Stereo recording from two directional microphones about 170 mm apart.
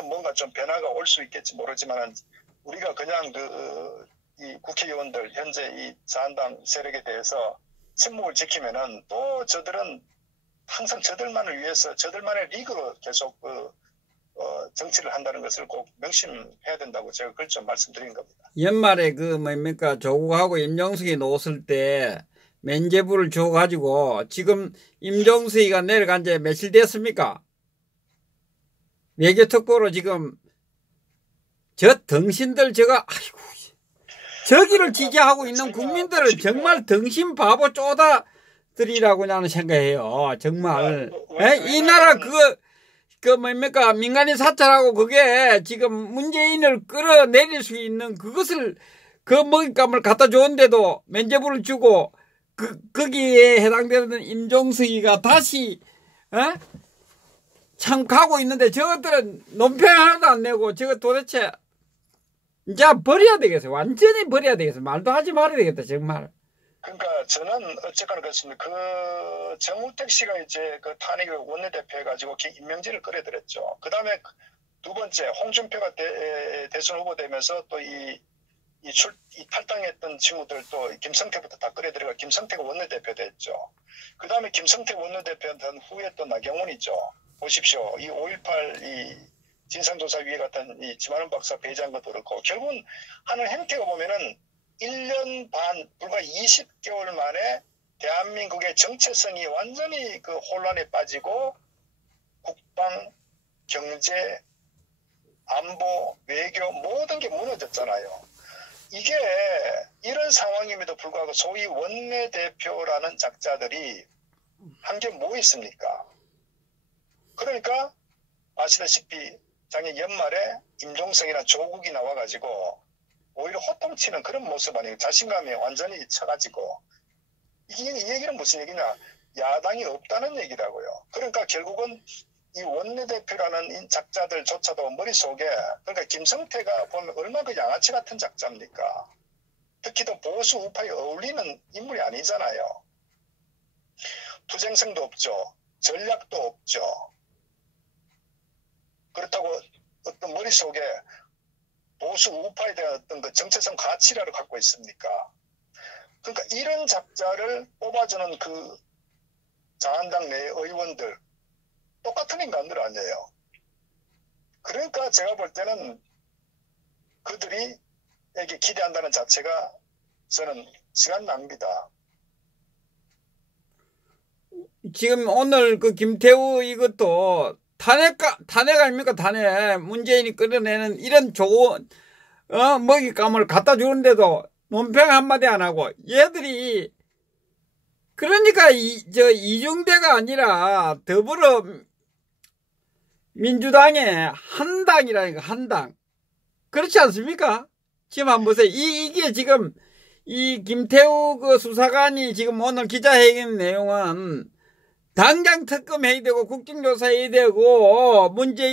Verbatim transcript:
뭔가 좀 변화가 올 수 있겠지 모르지만 우리가 그냥 그 이 국회의원들 현재 이 자한당 세력에 대해서 침묵을 지키면은 또 저들은 항상 저들만을 위해서 저들만의 리그로 계속 그 어, 정치를 한다는 것을 꼭 명심해야 된다고 제가 그걸 좀 말씀드린 겁니다. 연말에 그 뭡니까 조국하고 임종석이 놓았을 때 면죄부를 줘가지고 지금 임종석이가 내려간 지 며칠 됐습니까? 외교특보로 지금 저 덩신들 저거 아이고 저기를 지지하고 있는 국민들을 정말 덩신 바보 쪼다들이라고 나는 생각해요. 정말 에? 이 나라 그거 그 뭡니까 민간인 사찰하고 그게 지금 문재인을 끌어내릴 수 있는 그것을 그 먹잇감을 갖다 줬는데도 면죄부를 주고 그 거기에 해당되는 임종석이가 다시 에? 참 가고 있는데 저것들은 논평 하나도 안 내고 저거 도대체 이제 버려야 되겠어요. 완전히 버려야 되겠어요. 말도 하지 말아야 되겠다 정말. 그러니까 저는 어쨌거나 그렇습니다. 그 정우택 씨가 이제 그 탄핵의 원내대표 해가지고 임명진을 끌어들였죠. 그 다음에 두 번째 홍준표가 대, 대선 후보 되면서 또 이 이 출 이 탈당했던 친구들 또 김성태부터 다 끌어들여가 김성태가 원내대표 됐죠. 그 다음에 김성태 원내대표 된 후에 또 나경원이죠. 보십시오. 이 오일팔 이 진상조사위에 같은 이 지만원 박사 배제한 것도 그렇고 결국은 하는 행태가 보면은 일 년 반 불과 이십 개월 만에 대한민국의 정체성이 완전히 그 혼란에 빠지고 국방, 경제, 안보, 외교 모든 게 무너졌잖아요. 이게 이런 상황임에도 불구하고 소위 원내대표라는 작자들이 한 게 뭐 있습니까? 그러니까 아시다시피 작년 연말에 임종석이나 조국이 나와가지고 오히려 호통치는 그런 모습 아니에요. 자신감이 완전히 쳐가지고. 이, 이 얘기는 무슨 얘기냐. 야당이 없다는 얘기라고요. 그러니까 결국은 이 원내대표라는 작자들조차도 머릿속에 그러니까 김성태가 보면 얼마나 그 양아치 같은 작자입니까. 특히 또 보수 우파에 어울리는 인물이 아니잖아요. 투쟁성도 없죠. 전략도 없죠. 그렇다고 어떤 머릿속에 보수 우파에 대한 어떤 그 정체성 가치라를 갖고 있습니까? 그러니까 이런 작자를 뽑아주는 그 자한당 내 의원들 똑같은 인간들 아니에요. 그러니까 제가 볼 때는 그들이 에게 기대한다는 자체가 저는 시간 낭비다. 지금 오늘 그 김태우 이것도 탄핵가, 탄핵 아닙니까? 탄핵. 문재인이 끌어내는 이런 좋은, 어, 먹잇감을 갖다 주는데도 논평 한마디 안 하고, 얘들이, 그러니까 이, 저, 이중대가 아니라 더불어 민주당의 한 당이라니까, 한 당. 그렇지 않습니까? 지금 한번 보세요. 이, 이게 지금, 이 김태우 그 수사관이 지금 오늘 기자회견 내용은 당장 특검 해야 되고 국정조사 해야 되고 문재인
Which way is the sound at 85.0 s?
45° right (ahead or behind).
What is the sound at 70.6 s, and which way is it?
Speech, 45° right (ahead or behind).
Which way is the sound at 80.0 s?
35° right (ahead or behind).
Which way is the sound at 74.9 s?
40° right (ahead or behind).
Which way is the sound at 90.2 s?
40° right (ahead or behind).